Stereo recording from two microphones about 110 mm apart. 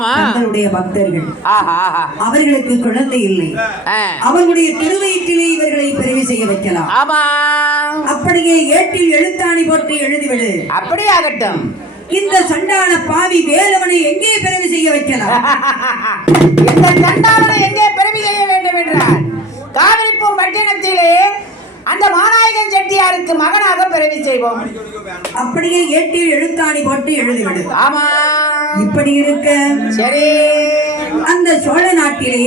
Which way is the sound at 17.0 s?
30° left (ahead or behind).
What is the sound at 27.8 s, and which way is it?
Cat, 30° left (ahead or behind).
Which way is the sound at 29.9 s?
30° left (ahead or behind).